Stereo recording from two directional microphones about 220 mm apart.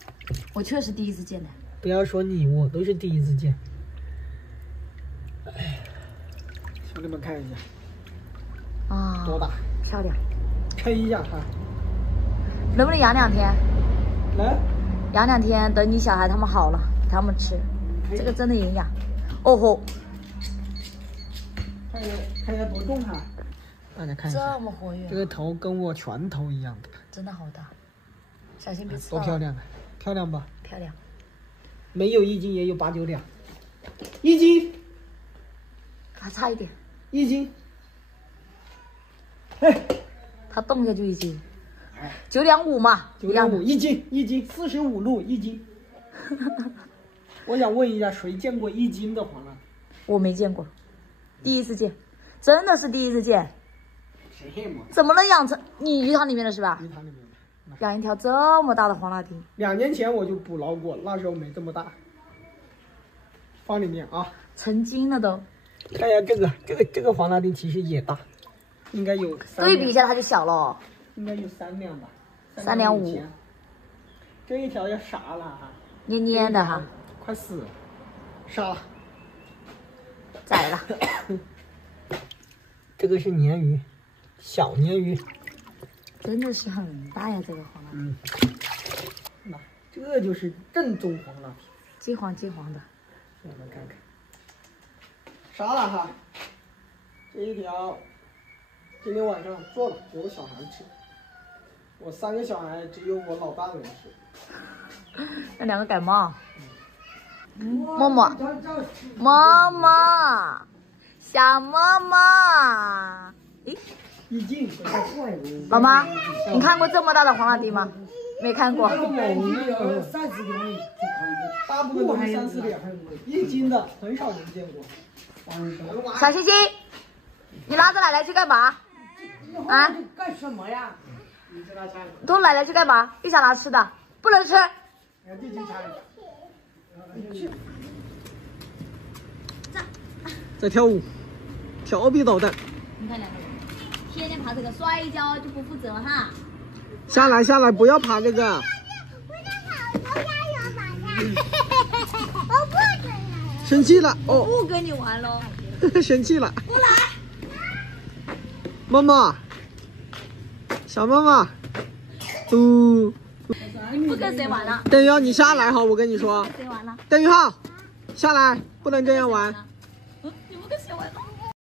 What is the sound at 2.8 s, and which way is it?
Speech, 40° right (ahead or behind).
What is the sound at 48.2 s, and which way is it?
Speech, 30° right (ahead or behind).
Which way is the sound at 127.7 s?
10° right (ahead or behind).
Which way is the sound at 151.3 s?
15° left (ahead or behind).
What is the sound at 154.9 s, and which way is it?
Speech, 15° left (ahead or behind).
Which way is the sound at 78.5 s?
Centre (ahead or behind).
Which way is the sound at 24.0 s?
20° right (ahead or behind).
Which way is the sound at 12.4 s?
10° right (ahead or behind).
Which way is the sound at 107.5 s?
15° right (ahead or behind).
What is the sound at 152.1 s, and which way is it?
Baby laughter, 15° left (ahead or behind).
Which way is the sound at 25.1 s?
20° right (ahead or behind).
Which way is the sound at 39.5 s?
45° right (ahead or behind).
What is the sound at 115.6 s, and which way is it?
A woman's voice, 10° right (ahead or behind).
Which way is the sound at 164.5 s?
Centre (ahead or behind).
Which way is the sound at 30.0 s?
15° right (ahead or behind).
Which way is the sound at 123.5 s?
45° right (ahead or behind).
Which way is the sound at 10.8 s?
5° right (ahead or behind).